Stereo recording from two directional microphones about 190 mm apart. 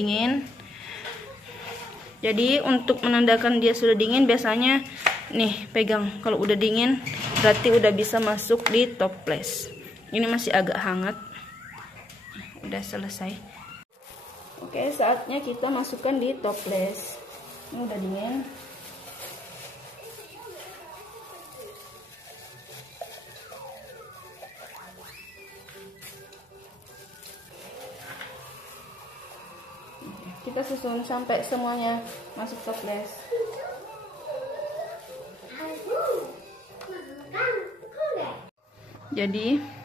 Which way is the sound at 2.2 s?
5° right (ahead or behind).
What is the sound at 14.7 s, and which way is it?
A woman's voice, 35° left (ahead or behind).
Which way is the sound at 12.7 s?
Centre (ahead or behind).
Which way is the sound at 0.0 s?
Centre (ahead or behind).